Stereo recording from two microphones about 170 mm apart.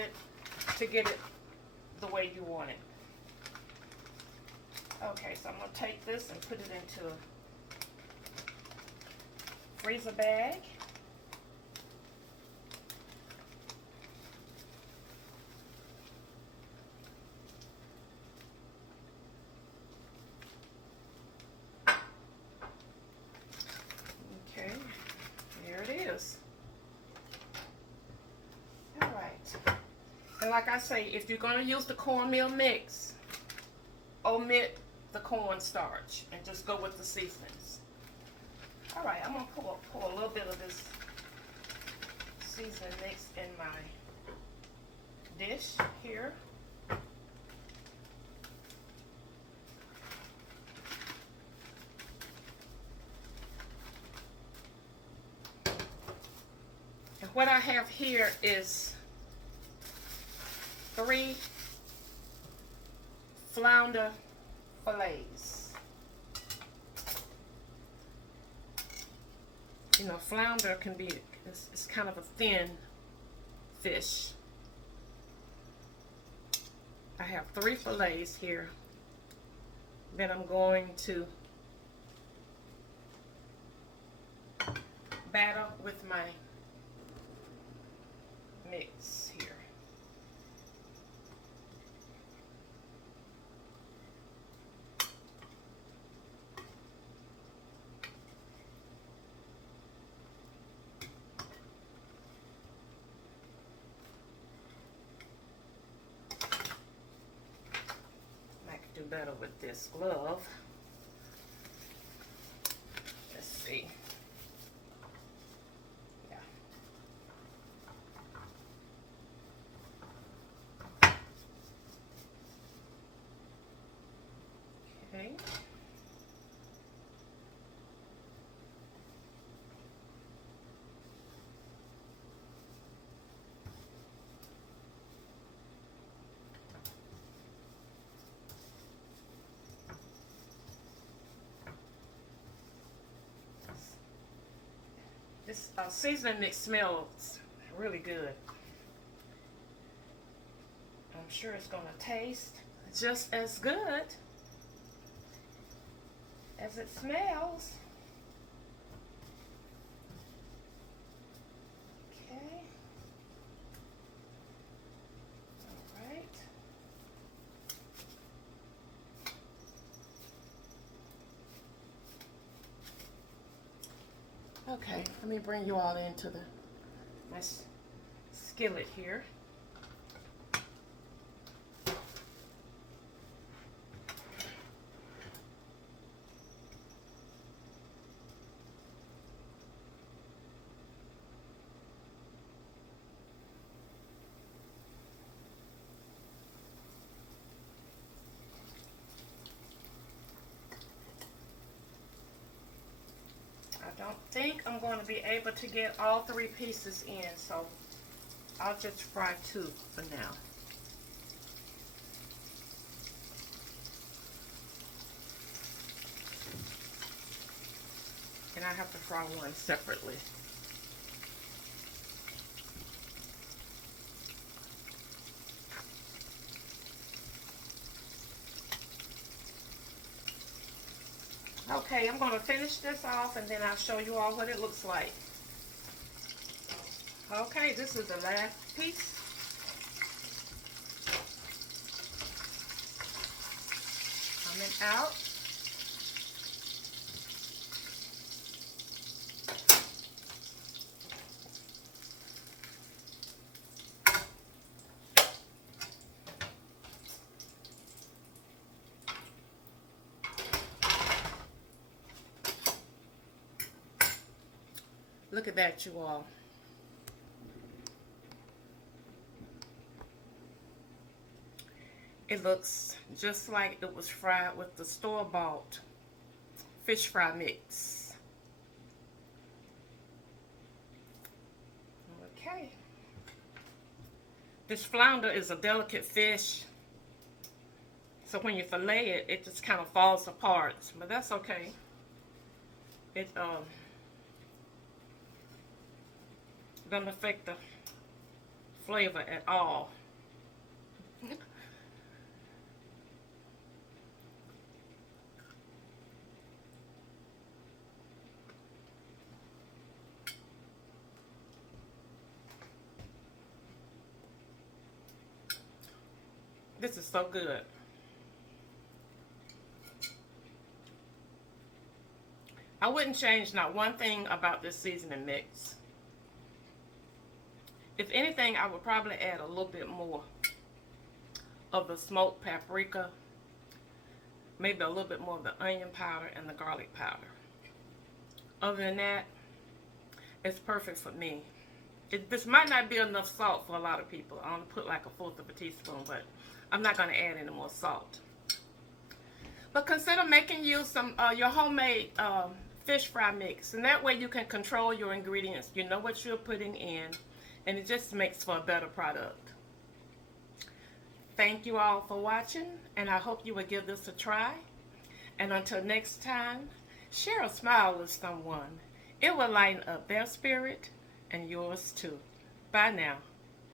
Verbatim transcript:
to get it the way you want it. Okay, so I'm going to take this and put it into a freezer bag. Okay, there it is. All right. And like I say, if you're going to use the cornmeal mix, omit the cornstarch and just go with the seasonings. All right, I'm gonna pour, pour a little bit of this seasoning mix in my dish here. And what I have here is three flounder fillets. You know, flounder can be, it's, it's kind of a thin fish. I have three fillets here that I'm going to batter with my mix here. Better with this glove. Let's see. Yeah. Okay. This uh, seasoning mix smells really good. I'm sure it's going to taste just as good as it smells. Okay. All right. Okay, let me bring you all into the my skillet here. I don't think I'm going to be able to get all three pieces in, so I'll just fry two for now. And I have to fry one separately. Okay, I'm going to finish this off and then I'll show you all what it looks like. Okay, this is the last piece. Coming out. Look at that, you all. It looks just like it was fried with the store-bought fish fry mix. Okay. This flounder is a delicate fish, so when you fillet it, it just kind of falls apart. But that's okay. It um. doesn't affect the flavor at all. This is so good. I wouldn't change not one thing about this seasoning mix. If anything, I would probably add a little bit more of the smoked paprika, maybe a little bit more of the onion powder and the garlic powder. Other than that, it's perfect for me. It, this might not be enough salt for a lot of people. I'm going to put like a fourth of a teaspoon, but I'm not going to add any more salt. But consider making use some uh, your homemade um, fish fry mix, and that way you can control your ingredients. You know what you're putting in. And it just makes for a better product. Thank you all for watching, and I hope you will give this a try. And until next time, share a smile with someone. It will lighten up their spirit and yours too. Bye now.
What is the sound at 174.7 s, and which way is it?
Speech, 25° left (ahead or behind).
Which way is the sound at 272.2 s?
10° left (ahead or behind).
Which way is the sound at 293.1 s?
5° left (ahead or behind).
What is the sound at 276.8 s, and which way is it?
Speech, 10° left (ahead or behind).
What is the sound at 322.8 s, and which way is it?
Speech, 10° left (ahead or behind).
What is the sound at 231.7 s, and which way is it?
Speech, 15° left (ahead or behind).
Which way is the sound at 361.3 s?
5° left (ahead or behind).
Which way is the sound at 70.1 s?
20° left (ahead or behind).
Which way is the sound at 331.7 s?
10° left (ahead or behind).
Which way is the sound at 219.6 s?
20° left (ahead or behind).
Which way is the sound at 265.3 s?
25° left (ahead or behind).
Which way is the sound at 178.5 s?
15° left (ahead or behind).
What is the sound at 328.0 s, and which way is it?
Speech, 5° left (ahead or behind).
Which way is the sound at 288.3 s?
5° left (ahead or behind).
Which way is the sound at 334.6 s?
5° left (ahead or behind).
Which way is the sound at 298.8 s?
5° left (ahead or behind).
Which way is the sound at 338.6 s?
5° left (ahead or behind).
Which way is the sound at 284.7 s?
5° left (ahead or behind).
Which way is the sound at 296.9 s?
5° left (ahead or behind).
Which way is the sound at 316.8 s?
10° left (ahead or behind).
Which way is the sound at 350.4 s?
10° left (ahead or behind).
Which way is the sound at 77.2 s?
15° left (ahead or behind).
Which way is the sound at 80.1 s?
20° left (ahead or behind).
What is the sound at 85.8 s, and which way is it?
Speech, 20° left (ahead or behind).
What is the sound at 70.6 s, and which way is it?
Speech, 20° left (ahead or behind).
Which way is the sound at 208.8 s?
10° left (ahead or behind).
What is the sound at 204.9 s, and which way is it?
Speech, 10° left (ahead or behind).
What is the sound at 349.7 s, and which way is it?
Speech, 10° left (ahead or behind).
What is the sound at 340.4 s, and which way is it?
Speech, 5° left (ahead or behind).